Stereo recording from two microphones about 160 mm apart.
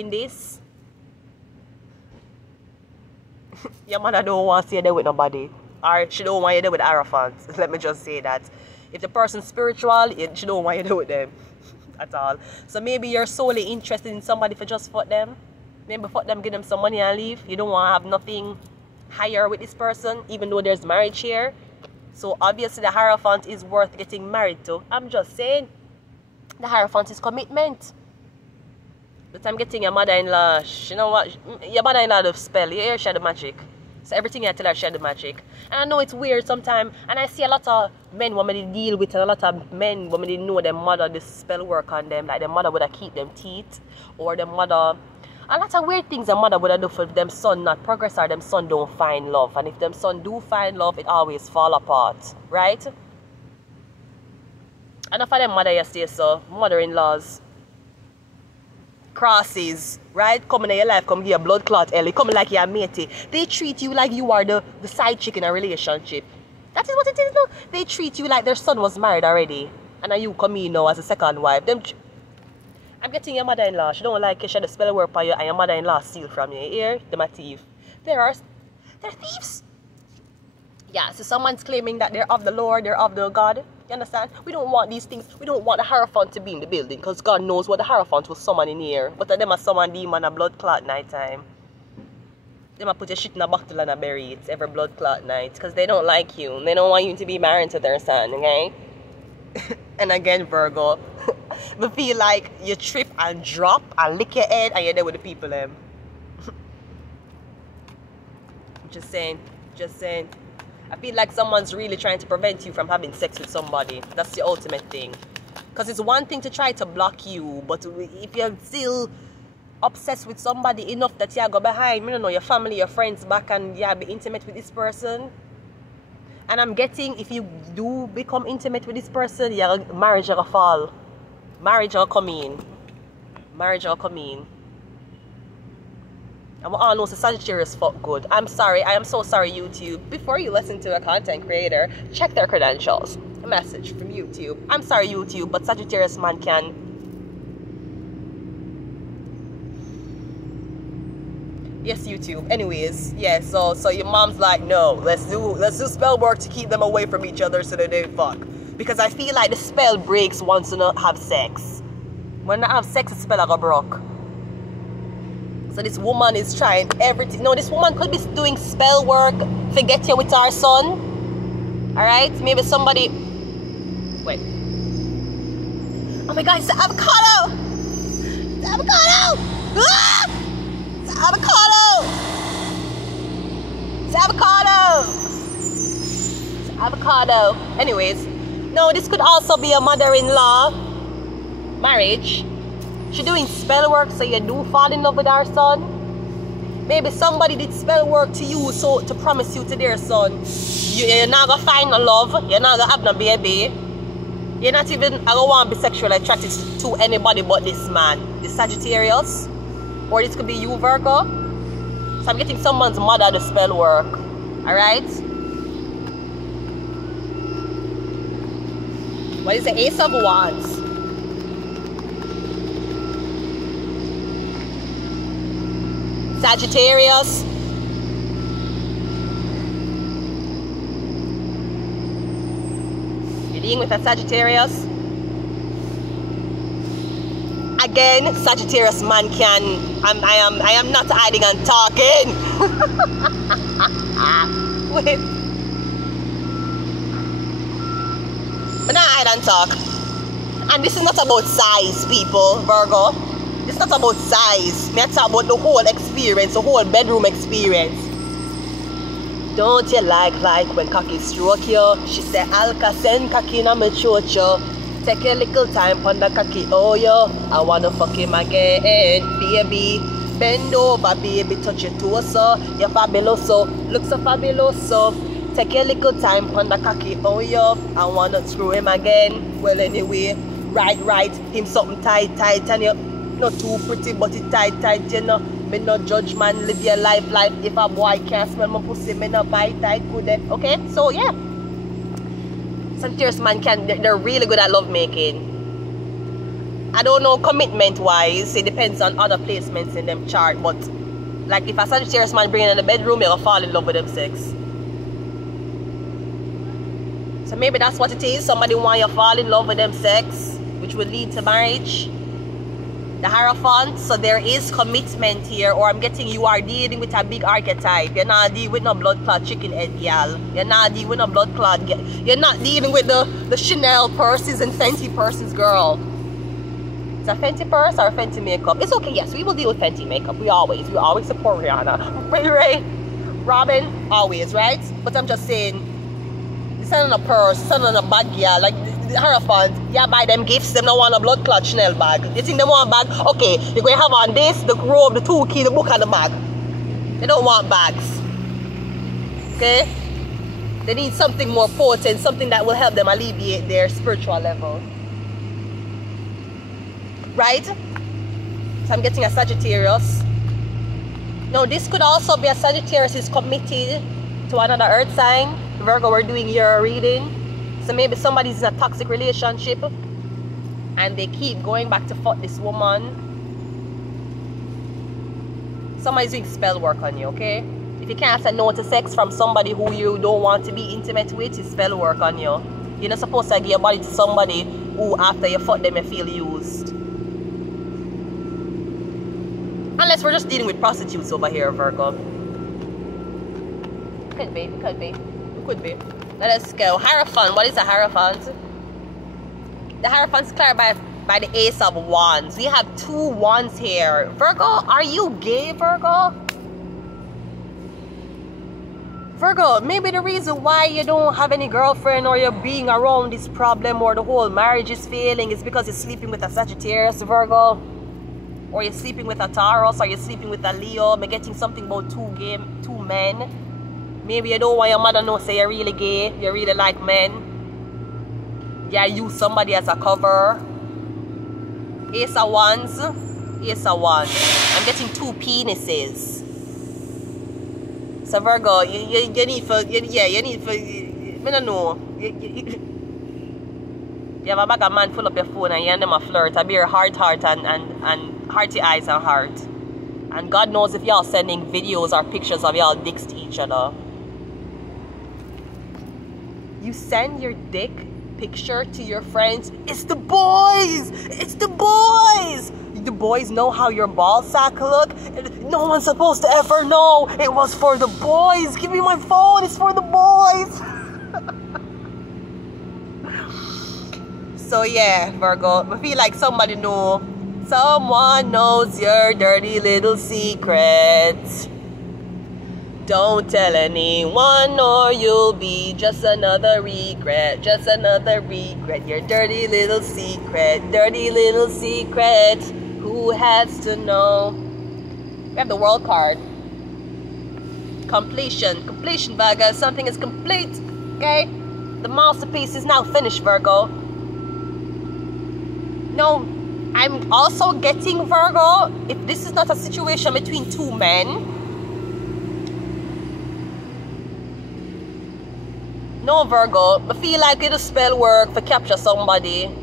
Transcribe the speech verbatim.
This. Your mother don't want to see you there with nobody. Or she don't want you there with Arafat. Let me just say that. If the person's spiritual, she don't want you there with them at all. So maybe you're solely interested in somebody for just fuck them. Maybe fuck them, give them some money and leave. You don't want to have nothing higher with this person, even though there's marriage here. So obviously the Hierophant is worth getting married to. I'm just saying. The Hierophant is commitment. But I'm getting your mother-in-law, you know what, your mother-in-law the spell, you hear she had the magic. So everything I tell her she had the magic. And I know it's weird sometimes, and I see a lot of men when they deal with, and a lot of men when they know their mother, the spell work on them, like their mother would have keep them teeth, or their mother, a lot of weird things their mother would have do for them son not progress, or them son don't find love. And if them son do find love, it always fall apart, right? Enough of them mother yesterday, so mother-in-laws. Crosses, right? Coming in your life, come give you a blood clot, Ellie. Coming like you're a matey. They treat you like you are the, the side chick in a relationship. That is what it is, no? They treat you like their son was married already. And now you come in now as a second wife. Them I'm getting your mother-in-law. She don't like you. She had the spell work for you, and your mother-in-law steal from you. Here, them a thief. There are, they're thieves. Yeah, so someone's claiming that they're of the Lord, they're of the God. You understand? We don't want these things. We don't want the Hierophant to be in the building, because God knows what the Hierophant will summon in here. But them a summon demon a blood clot night time. Them a put your shit in a bottle and a bury it every blood clot night, because they don't like you. They don't want you to be married to their son, okay? And again, Virgo, we feel like you trip and drop and lick your head and you're there with the people them. Just saying, just saying. I feel like someone's really trying to prevent you from having sex with somebody. That's the ultimate thing. Because it's one thing to try to block you, but if you're still obsessed with somebody enough that you go behind, you know, your family, your friends back, and you be intimate with this person. And I'm getting, if you do become intimate with this person, your marriage will fall. Marriage will come in. Marriage will come in. And we all know Sagittarius fuck good. I'm sorry. I am so sorry, YouTube. Before you listen to a content creator, check their credentials. A message from YouTube. I'm sorry, YouTube, but Sagittarius man can... Yes, YouTube. Anyways, yeah, so so your mom's like, no, let's do let's do spell work to keep them away from each other so that they fuck. Because I feel like the spell breaks once you not have sex. When I have sex, the spell I broke. So this woman is trying everything. No, this woman could be doing spell work to get you with our son. Alright? Maybe somebody... Wait. Oh my god, it's the avocado! It's the avocado! Ah! It's the avocado! It's the avocado! It's the avocado. Anyways. No, this could also be a mother-in-law marriage. She's doing spell work so you do fall in love with our son. Maybe somebody did spell work to you so to promise you to their son. You, you're not gonna find no love, you're not gonna have no baby. You're not even I don't want to be sexually attracted to anybody but this man. This Sagittarius. Or this could be you, Virgo. So I'm getting someone's mother to spell work. Alright? What is the Ace of Wands? Sagittarius. You're dealing with a Sagittarius. Again, Sagittarius man can. I'm, I am. I am not hiding and talking. Wait. I'm not hide and talk. And this is not about size, people, Virgo. It's not about size. Me talk about the whole experience, the whole bedroom experience. Don't you like like when cocky stroke you? She said, Alka send cocky na me chocho. Take a little time on the cocky, oh yo. I wanna fuck him again, baby. Bend over, baby, touch your torso. You're fabuloso, look so fabuloso. Take a little time on the cocky, oh yo. I wanna throw him again. Well, anyway, right, right, him something tight, tight, and you not too pretty, but it tight, tight, you know. Me no judge, man, live your life, life. If a boy can't smell my pussy, me no bite, tight, good, okay? So, yeah. Some tears, man, can, they're really good at love making. I don't know commitment-wise, it depends on other placements in them chart, but like if a Sagittarius man bring in the bedroom, you're gonna fall in love with them sex. So maybe that's what it is. Somebody want you to fall in love with them sex, which will lead to marriage. The Hierophant, so there is commitment here, or I'm getting you are dealing with a big archetype. You're not dealing with no blood clot chicken head, y'all. You're not dealing with no blood clot. You're not dealing with the, the Chanel purses and Fenty purses, girl. Is that Fenty purse or Fenty makeup? It's okay, yes, we will deal with Fenty makeup. We always, we always support Rihanna. Ray Ray, Robin, always, right? But I'm just saying, it's not on a purse, it's not on a bag, yeah. Like the Hierophant, yeah, buy them gifts, them don't want a blood clot Chanel bag. You think they want a bag? Okay, you're going to have on this, the robe, the two key, the book, and the bag. They don't want bags. Okay? They need something more potent, something that will help them alleviate their spiritual level. Right? So I'm getting a Sagittarius. Now this could also be a Sagittarius is committed to another earth sign. Virgo, we're doing your reading. So maybe somebody's in a toxic relationship and they keep going back to fuck this woman. Somebody's doing spell work on you, okay? If you can't say no to sex from somebody who you don't want to be intimate with, it's spell work on you. You're not supposed to give your body to somebody who after you fuck them you feel used. Unless we're just dealing with prostitutes over here, Virgo. Could be, could be, could be. Let us go. Hierophant. What is a Hierophant? The Hierophant is cleared by, by the Ace of Wands. We have two wands here. Virgo, are you gay, Virgo? Virgo, maybe the reason why you don't have any girlfriend or you're being around this problem or the whole marriage is failing is because you're sleeping with a Sagittarius, Virgo. Or you're sleeping with a Taurus, or you're sleeping with a Leo. I'm getting something about two gay, two men. Maybe you don't want your mother to know say you're really gay, you really like men. Yeah, use somebody as a cover. Ace of Wands, Ace of Wands. I'm getting two penises. So Virgo, you, you, you need for, you, yeah, you need for, you, I don't know. You, you, you have a bag of man full up your phone and you and them a flirt. I be your heart, heart and, and, and hearty eyes and heart. And God knows if y'all sending videos or pictures of y'all dicks to each other. You send your dick picture to your friends. It's the boys. It's the boys. The boys know how your ball sack look. No one's supposed to ever know. It was for the boys. Give me my phone. It's for the boys. So yeah, Virgo, I feel like somebody know. Someone knows your dirty little secrets. Don't tell anyone or you'll be just another regret. Just another regret. Your dirty little secret. Dirty little secret. Who has to know? We have the World card. Completion. Completion, Virgo. Something is complete. Okay? The masterpiece is now finished, Virgo. No, I'm also getting, Virgo, if this is not a situation between two men. No, Virgo, I feel like it'll spell work for capture somebody.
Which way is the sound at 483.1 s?
45° right (ahead or behind).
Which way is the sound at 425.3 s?
40° right (ahead or behind).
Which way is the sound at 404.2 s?
55° right (ahead or behind).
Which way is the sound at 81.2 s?
50° right (ahead or behind).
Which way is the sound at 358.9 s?
45° right (ahead or behind).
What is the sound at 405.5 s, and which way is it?
A woman's voice, 35° right (ahead or behind).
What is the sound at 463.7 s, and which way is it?
Speech, 40° right (ahead or behind).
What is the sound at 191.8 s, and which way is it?
Speech, 50° right (ahead or behind).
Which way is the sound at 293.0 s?
50° right (ahead or behind).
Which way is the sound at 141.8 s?
50° right (ahead or behind).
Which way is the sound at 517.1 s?
45° right (ahead or behind).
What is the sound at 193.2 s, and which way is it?
Speech, 45° right (ahead or behind).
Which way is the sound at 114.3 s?
20° right (ahead or behind).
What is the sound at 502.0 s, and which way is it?
Speech, 50° right (ahead or behind).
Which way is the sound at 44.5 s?
45° right (ahead or behind).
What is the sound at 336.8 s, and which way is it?
Speech, 45° right (ahead or behind).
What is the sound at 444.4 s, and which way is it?
Speech, 40° right (ahead or behind).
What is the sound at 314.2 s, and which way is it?
Speech, 50° right (ahead or behind).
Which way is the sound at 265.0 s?
50° right (ahead or behind).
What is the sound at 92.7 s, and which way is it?
Speech, 45° right (ahead or behind).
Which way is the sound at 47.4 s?
45° right (ahead or behind).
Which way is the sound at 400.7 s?
50° right (ahead or behind).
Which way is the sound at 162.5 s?
40° right (ahead or behind).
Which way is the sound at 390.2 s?
45° right (ahead or behind).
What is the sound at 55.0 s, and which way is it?
Speech, 50° right (ahead or behind).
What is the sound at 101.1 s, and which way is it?
Speech, 45° right (ahead or behind).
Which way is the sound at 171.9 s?
45° right (ahead or behind).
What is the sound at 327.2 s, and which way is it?
Speech, 45° right (ahead or behind).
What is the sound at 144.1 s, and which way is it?
Speech, 45° right (ahead or behind).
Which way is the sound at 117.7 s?
40° right (ahead or behind).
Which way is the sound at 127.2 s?
20° right (ahead or behind).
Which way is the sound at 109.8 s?
45° right (ahead or behind).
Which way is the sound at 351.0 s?
50° right (ahead or behind).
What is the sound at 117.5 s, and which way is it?
Speech, 20° right (ahead or behind).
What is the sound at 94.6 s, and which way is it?
Speech, 45° right (ahead or behind).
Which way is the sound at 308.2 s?
45° right (ahead or behind).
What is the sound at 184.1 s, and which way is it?
Speech, 45° right (ahead or behind).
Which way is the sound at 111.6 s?
45° right (ahead or behind).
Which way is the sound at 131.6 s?
40° right (ahead or behind).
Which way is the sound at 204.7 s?
45° right (ahead or behind).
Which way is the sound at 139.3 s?
45° right (ahead or behind).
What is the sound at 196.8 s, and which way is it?
Speech, 40° right (ahead or behind).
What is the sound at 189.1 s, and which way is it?
Speech, 35° right (ahead or behind).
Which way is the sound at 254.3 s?
45° right (ahead or behind).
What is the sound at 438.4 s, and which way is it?
Speech, 40° right (ahead or behind).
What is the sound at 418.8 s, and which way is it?
A woman's voice, 40° right (ahead or behind).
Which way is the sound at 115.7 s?
45° right (ahead or behind).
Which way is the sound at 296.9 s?
50° right (ahead or behind).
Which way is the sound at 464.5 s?
40° right (ahead or behind).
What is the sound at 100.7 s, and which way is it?
Speech, 20° right (ahead or behind).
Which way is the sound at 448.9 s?
40° right (ahead or behind).